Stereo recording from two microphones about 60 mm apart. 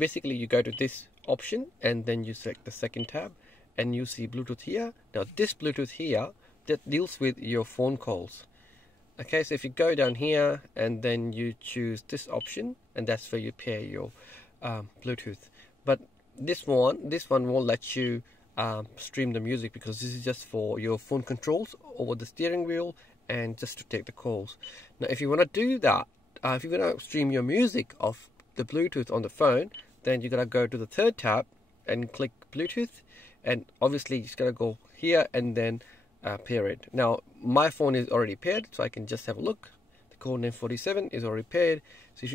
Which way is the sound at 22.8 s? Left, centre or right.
Left.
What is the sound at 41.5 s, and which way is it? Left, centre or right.
Speech, left.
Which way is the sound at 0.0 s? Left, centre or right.
Left.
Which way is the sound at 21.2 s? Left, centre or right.
Left.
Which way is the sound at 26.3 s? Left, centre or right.
Left.